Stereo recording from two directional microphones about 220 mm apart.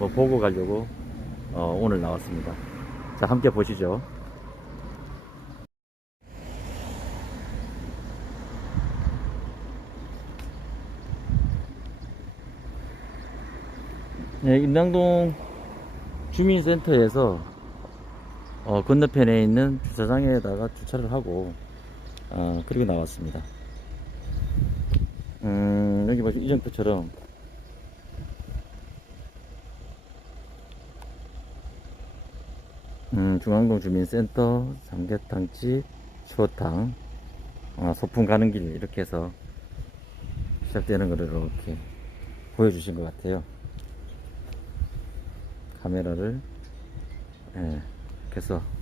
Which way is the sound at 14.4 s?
5° left (ahead or behind).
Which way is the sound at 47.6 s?
10° left (ahead or behind).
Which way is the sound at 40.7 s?
15° left (ahead or behind).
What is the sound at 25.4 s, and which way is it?
Speech, 15° left (ahead or behind).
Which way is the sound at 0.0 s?
10° left (ahead or behind).